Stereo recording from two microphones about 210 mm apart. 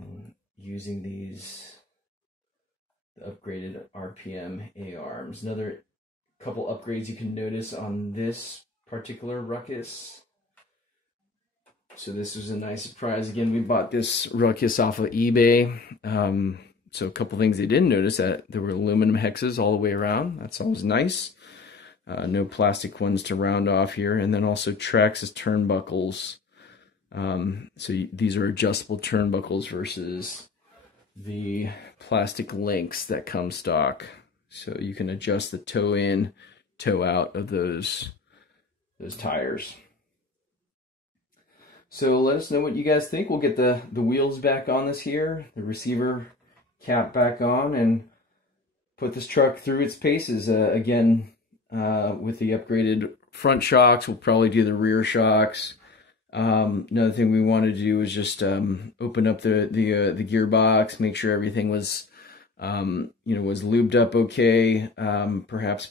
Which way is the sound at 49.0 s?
45° left (ahead or behind).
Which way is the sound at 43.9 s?
45° left (ahead or behind).